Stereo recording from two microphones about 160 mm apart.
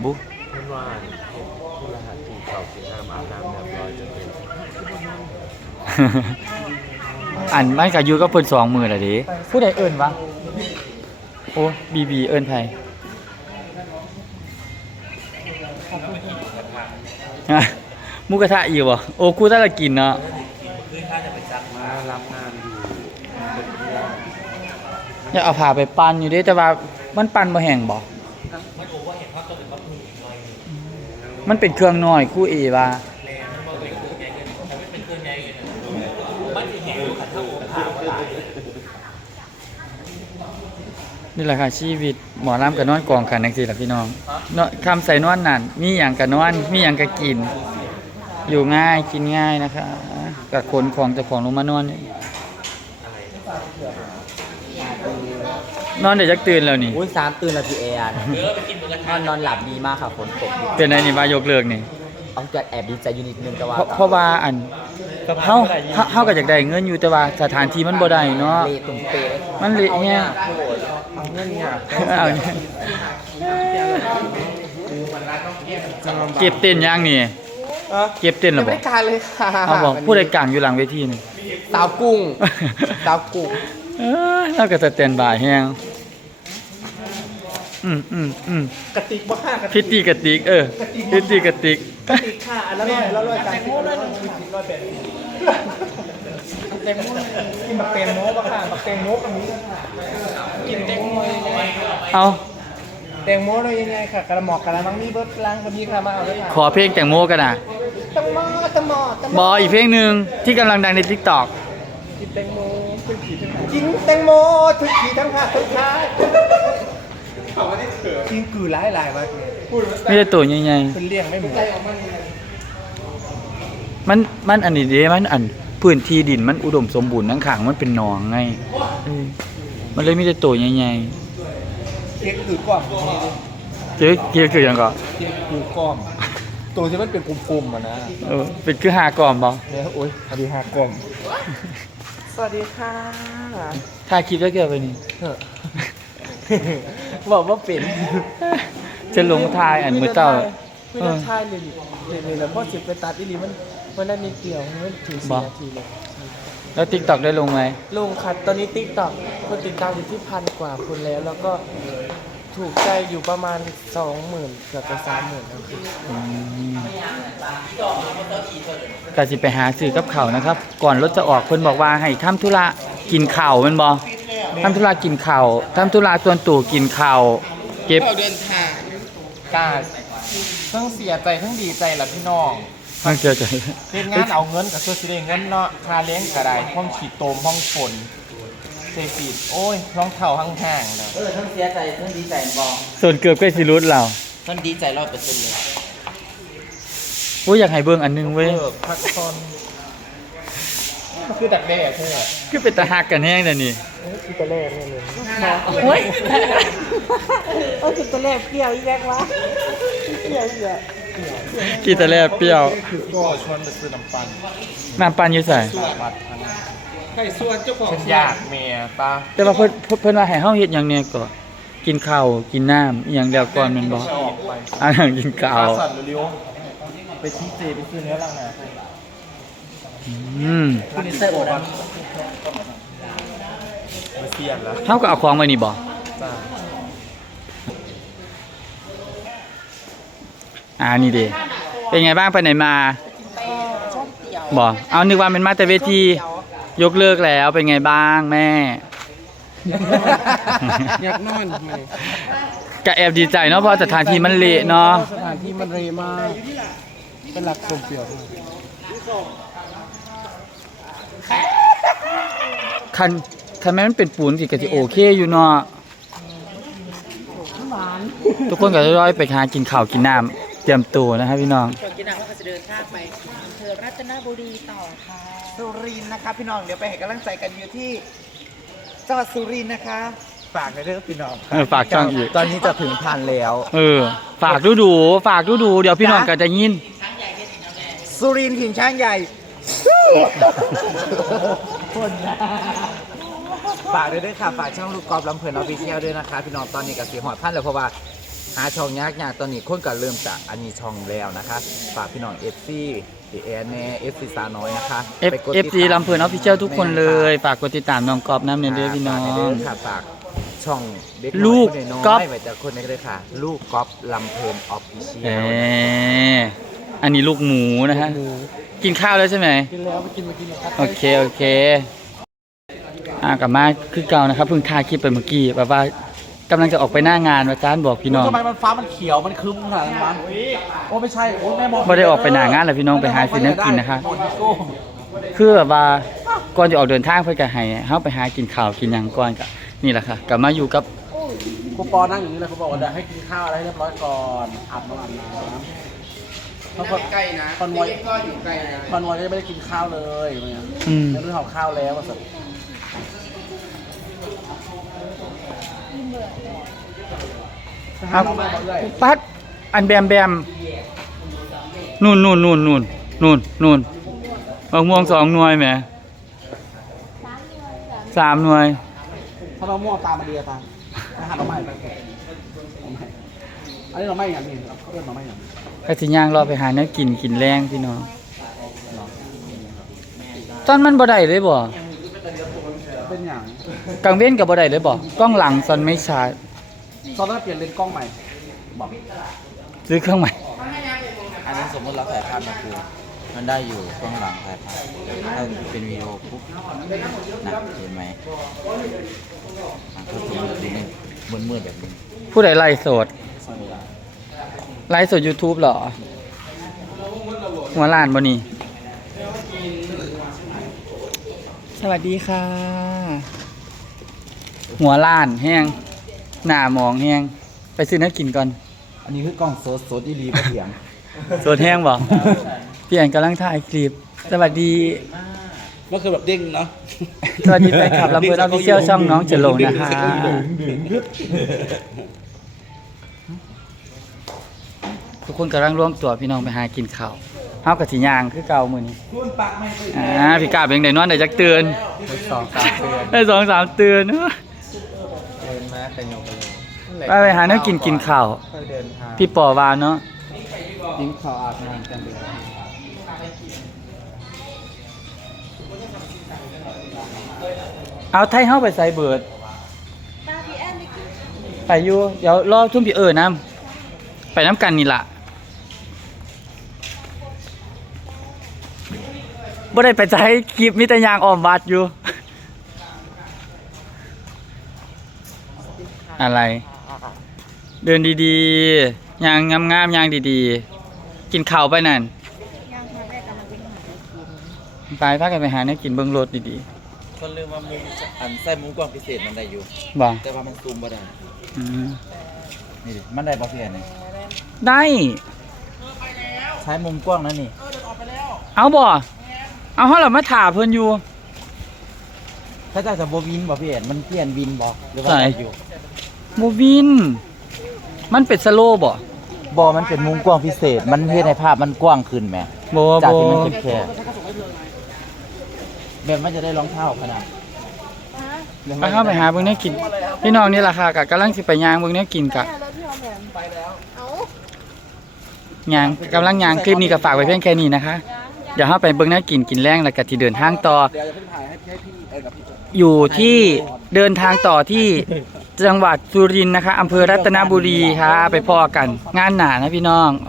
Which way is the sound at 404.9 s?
25° left (ahead or behind).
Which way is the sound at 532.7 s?
10° left (ahead or behind).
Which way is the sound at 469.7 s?
15° left (ahead or behind).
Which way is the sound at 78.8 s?
20° left (ahead or behind).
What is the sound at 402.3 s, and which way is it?
Speech, 20° left (ahead or behind).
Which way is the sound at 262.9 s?
25° left (ahead or behind).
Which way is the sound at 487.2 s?
35° left (ahead or behind).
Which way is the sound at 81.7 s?
30° left (ahead or behind).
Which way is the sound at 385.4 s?
15° left (ahead or behind).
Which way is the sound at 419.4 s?
30° right (ahead or behind).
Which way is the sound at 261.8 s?
15° left (ahead or behind).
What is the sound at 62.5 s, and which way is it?
Speech, 25° left (ahead or behind).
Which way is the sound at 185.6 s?
35° left (ahead or behind).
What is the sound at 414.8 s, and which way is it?
Speech, 35° left (ahead or behind).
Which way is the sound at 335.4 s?
15° left (ahead or behind).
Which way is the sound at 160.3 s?
25° left (ahead or behind).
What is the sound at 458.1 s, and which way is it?
Speech, 15° left (ahead or behind).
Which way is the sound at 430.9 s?
60° right (ahead or behind).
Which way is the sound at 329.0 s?
10° right (ahead or behind).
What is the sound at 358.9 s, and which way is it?
Speech, 20° left (ahead or behind).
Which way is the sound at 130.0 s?
Centre (ahead or behind).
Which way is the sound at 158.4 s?
20° left (ahead or behind).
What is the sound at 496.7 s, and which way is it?
Speech, 35° left (ahead or behind).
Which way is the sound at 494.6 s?
15° left (ahead or behind).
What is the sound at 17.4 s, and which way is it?
Speech, 15° left (ahead or behind).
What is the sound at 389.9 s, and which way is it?
Speech, 20° left (ahead or behind).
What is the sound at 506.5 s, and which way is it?
A man's voice, 10° right (ahead or behind).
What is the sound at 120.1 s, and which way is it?
A man's voice, 5° left (ahead or behind).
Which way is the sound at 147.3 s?
10° right (ahead or behind).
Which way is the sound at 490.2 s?
70° left (ahead or behind).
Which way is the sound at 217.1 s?
90° left.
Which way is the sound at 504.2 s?
60° right (ahead or behind).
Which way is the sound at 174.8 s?
25° left (ahead or behind).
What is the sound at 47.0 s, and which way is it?
A man's voice, 10° left (ahead or behind).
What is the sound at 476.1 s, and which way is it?
Speech, 10° left (ahead or behind).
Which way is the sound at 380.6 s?
25° left (ahead or behind).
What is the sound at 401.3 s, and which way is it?
Speech, 55° left (ahead or behind).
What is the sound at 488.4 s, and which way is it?
Speech, 60° left (ahead or behind).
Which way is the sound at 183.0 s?
5° right (ahead or behind).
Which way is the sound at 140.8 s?
90° left.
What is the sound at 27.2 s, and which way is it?
Speech, 15° left (ahead or behind).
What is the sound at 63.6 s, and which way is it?
A man's voice, 10° left (ahead or behind).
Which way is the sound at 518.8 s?
5° left (ahead or behind).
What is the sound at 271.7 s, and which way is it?
Speech, 75° left (ahead or behind).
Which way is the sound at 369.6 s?
30° right (ahead or behind).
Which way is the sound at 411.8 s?
45° left (ahead or behind).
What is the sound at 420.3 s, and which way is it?
Speech, 20° left (ahead or behind).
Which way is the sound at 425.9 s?
70° left (ahead or behind).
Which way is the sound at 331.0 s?
25° right (ahead or behind).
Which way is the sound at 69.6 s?
15° left (ahead or behind).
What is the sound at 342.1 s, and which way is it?
A man's voice, 15° right (ahead or behind).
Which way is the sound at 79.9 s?
10° left (ahead or behind).